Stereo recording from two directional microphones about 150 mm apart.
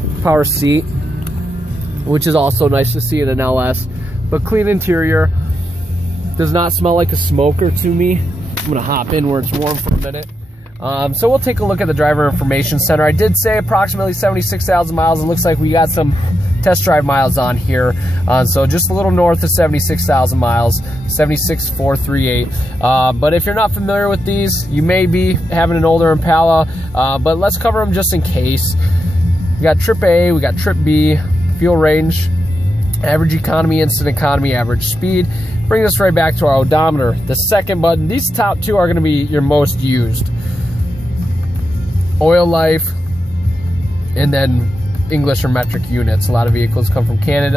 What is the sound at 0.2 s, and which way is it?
Speech, 15° right (ahead or behind).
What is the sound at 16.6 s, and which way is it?
Speech, 10° left (ahead or behind).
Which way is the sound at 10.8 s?
10° right (ahead or behind).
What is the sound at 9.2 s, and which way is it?
Speech, 35° right (ahead or behind).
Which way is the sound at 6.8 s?
45° right (ahead or behind).